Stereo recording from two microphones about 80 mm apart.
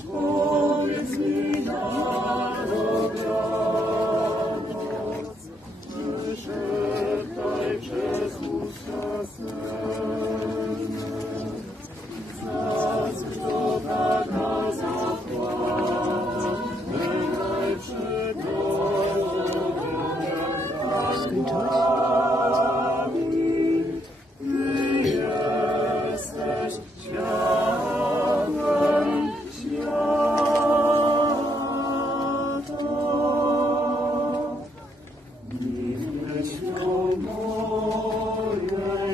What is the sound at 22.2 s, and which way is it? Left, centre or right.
A capella, right.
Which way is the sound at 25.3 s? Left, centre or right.
Right.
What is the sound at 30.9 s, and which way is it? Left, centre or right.
Music, right.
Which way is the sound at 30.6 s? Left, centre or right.
Right.